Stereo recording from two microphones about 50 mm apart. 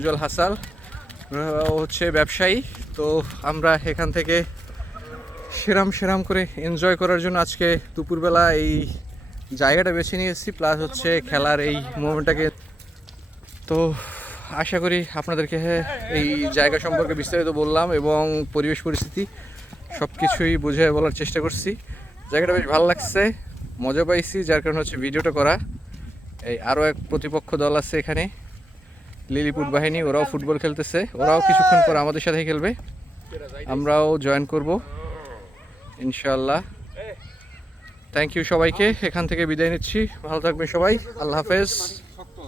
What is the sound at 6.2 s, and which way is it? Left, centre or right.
Speech, left.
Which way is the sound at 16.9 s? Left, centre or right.
Left.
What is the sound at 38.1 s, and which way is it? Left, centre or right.
Speech, left.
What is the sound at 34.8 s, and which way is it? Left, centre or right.
Cattle, right.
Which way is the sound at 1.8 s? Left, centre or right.
Left.